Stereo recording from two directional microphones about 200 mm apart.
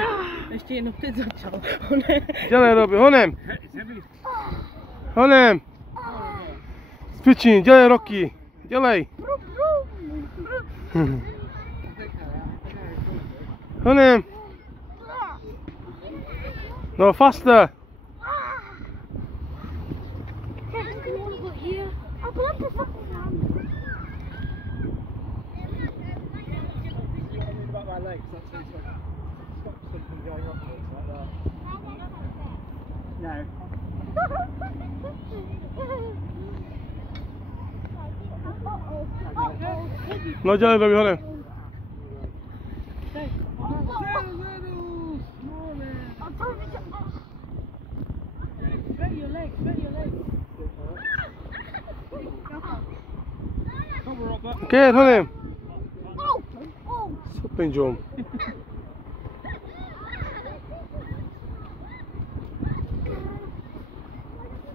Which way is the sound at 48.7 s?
40° right (ahead or behind).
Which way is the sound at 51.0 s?
50° right (ahead or behind).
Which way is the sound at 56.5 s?
10° right (ahead or behind).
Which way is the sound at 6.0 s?
20° right (ahead or behind).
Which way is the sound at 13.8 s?
Centre (ahead or behind).